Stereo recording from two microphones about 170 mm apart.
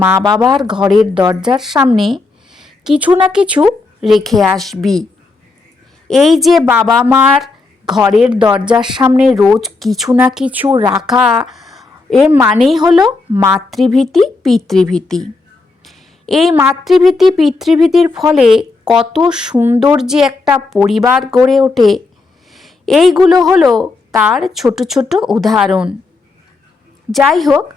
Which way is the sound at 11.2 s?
5° right (ahead or behind).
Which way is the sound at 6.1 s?
Centre (ahead or behind).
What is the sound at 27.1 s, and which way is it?
Speech, centre (ahead or behind).